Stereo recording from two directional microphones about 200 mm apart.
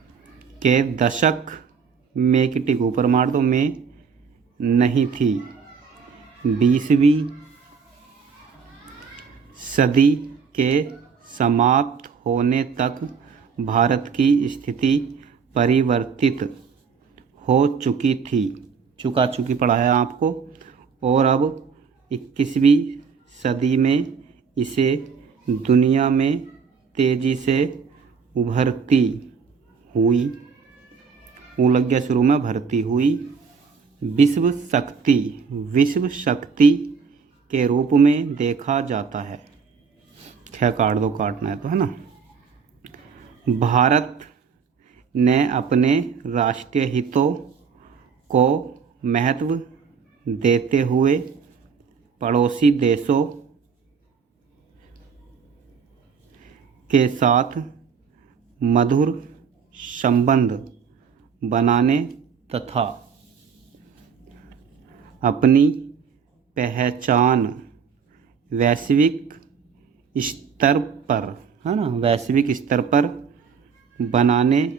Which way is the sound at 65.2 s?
45° right (ahead or behind).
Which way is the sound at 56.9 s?
40° right (ahead or behind).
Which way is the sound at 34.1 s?
35° right (ahead or behind).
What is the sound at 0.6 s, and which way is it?
Speech, 40° right (ahead or behind).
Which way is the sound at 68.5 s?
40° right (ahead or behind).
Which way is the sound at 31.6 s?
35° right (ahead or behind).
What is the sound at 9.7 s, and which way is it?
Speech, 40° right (ahead or behind).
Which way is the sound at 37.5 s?
40° right (ahead or behind).